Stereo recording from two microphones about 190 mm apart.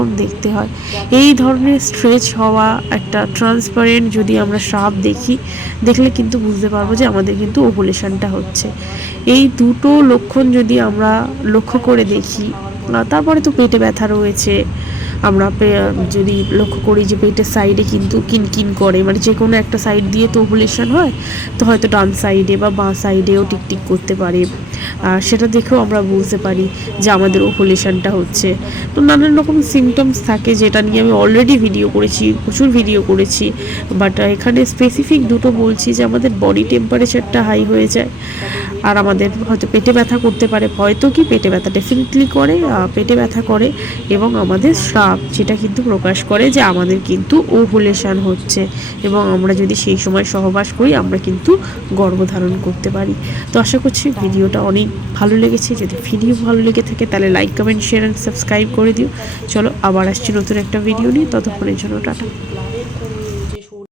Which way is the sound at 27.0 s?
10° right (ahead or behind).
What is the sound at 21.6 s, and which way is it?
Speech, 15° right (ahead or behind).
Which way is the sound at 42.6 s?
15° right (ahead or behind).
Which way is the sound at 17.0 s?
15° right (ahead or behind).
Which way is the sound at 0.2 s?
15° right (ahead or behind).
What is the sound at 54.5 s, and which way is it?
Speech, 20° right (ahead or behind).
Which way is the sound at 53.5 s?
10° right (ahead or behind).